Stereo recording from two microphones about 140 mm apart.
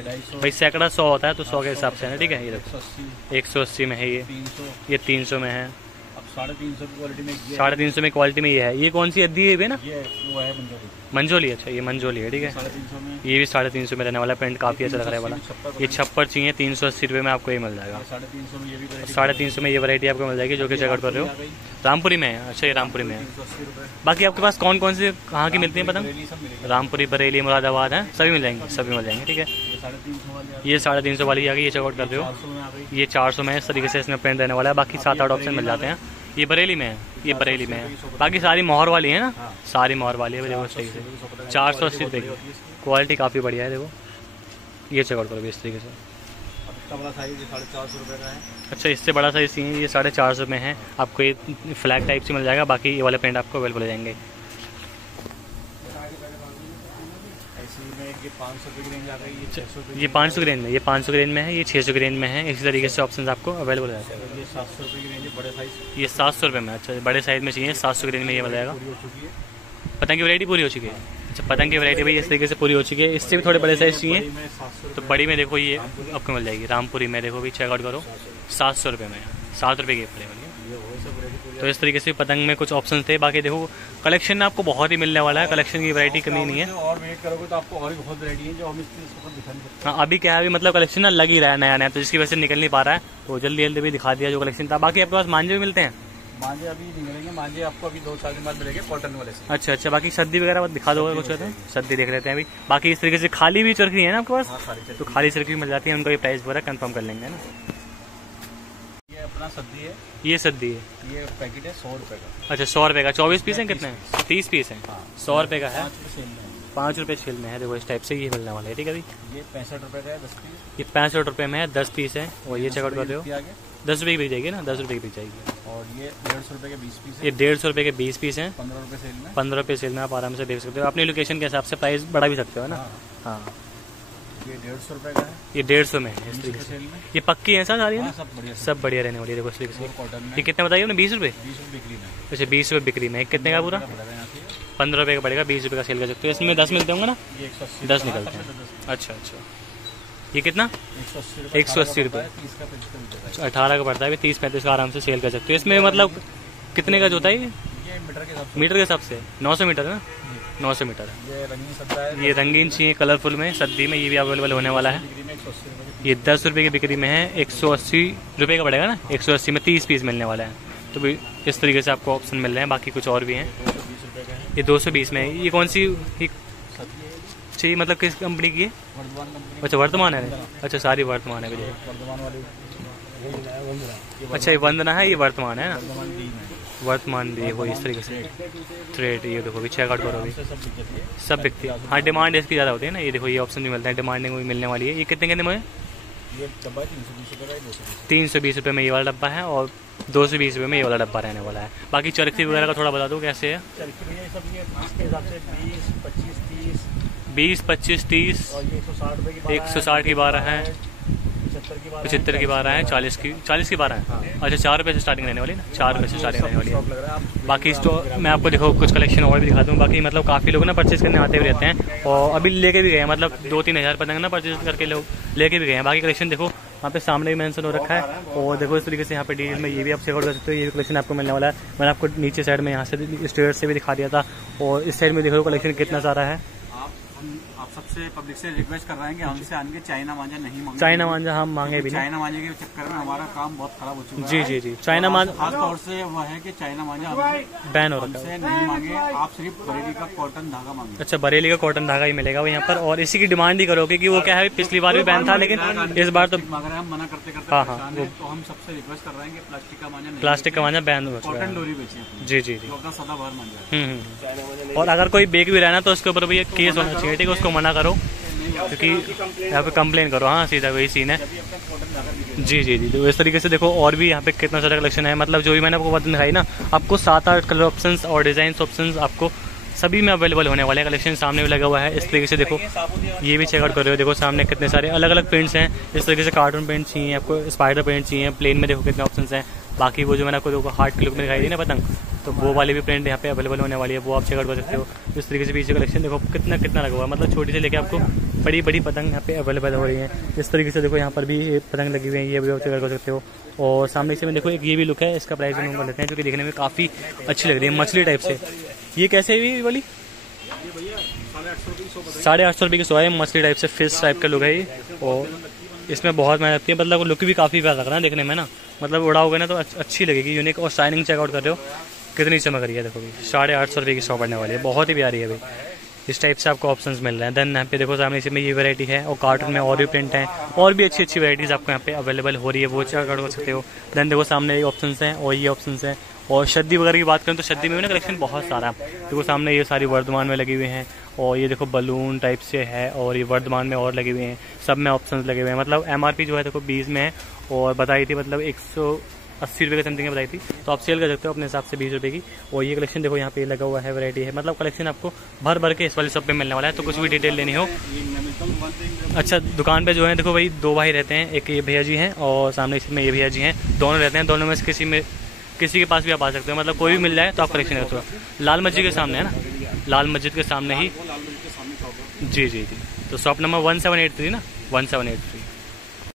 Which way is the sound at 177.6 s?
20° right (ahead or behind).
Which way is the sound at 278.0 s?
10° right (ahead or behind).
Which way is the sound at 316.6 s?
45° right (ahead or behind).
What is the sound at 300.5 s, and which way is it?
Speech, 15° right (ahead or behind).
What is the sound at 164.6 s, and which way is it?
Speech, 5° right (ahead or behind).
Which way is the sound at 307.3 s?
35° right (ahead or behind).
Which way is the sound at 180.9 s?
10° right (ahead or behind).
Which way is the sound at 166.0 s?
15° right (ahead or behind).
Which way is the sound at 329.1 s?
15° right (ahead or behind).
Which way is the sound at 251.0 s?
10° right (ahead or behind).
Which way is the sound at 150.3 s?
10° right (ahead or behind).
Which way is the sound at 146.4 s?
55° right (ahead or behind).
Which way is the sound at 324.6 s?
25° right (ahead or behind).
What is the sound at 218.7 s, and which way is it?
Speech, centre (ahead or behind).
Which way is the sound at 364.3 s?
25° right (ahead or behind).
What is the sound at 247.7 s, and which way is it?
Speech, 10° right (ahead or behind).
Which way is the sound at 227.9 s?
20° left (ahead or behind).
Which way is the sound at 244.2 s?
Centre (ahead or behind).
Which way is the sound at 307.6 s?
25° right (ahead or behind).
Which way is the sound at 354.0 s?
15° right (ahead or behind).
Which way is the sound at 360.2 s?
5° right (ahead or behind).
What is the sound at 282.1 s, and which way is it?
Speech, 10° right (ahead or behind).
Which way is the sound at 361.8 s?
20° right (ahead or behind).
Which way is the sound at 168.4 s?
10° left (ahead or behind).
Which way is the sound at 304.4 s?
45° right (ahead or behind).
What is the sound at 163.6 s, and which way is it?
Speech, 5° right (ahead or behind).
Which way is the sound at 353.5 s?
25° right (ahead or behind).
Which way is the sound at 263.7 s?
10° right (ahead or behind).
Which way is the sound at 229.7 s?
15° right (ahead or behind).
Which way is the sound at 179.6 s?
35° right (ahead or behind).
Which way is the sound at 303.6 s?
30° right (ahead or behind).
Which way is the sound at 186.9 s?
10° right (ahead or behind).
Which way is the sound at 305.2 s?
15° right (ahead or behind).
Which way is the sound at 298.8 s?
15° left (ahead or behind).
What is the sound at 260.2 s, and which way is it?
Speech, 5° right (ahead or behind).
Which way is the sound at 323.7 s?
20° right (ahead or behind).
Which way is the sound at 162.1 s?
15° right (ahead or behind).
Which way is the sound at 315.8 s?
25° right (ahead or behind).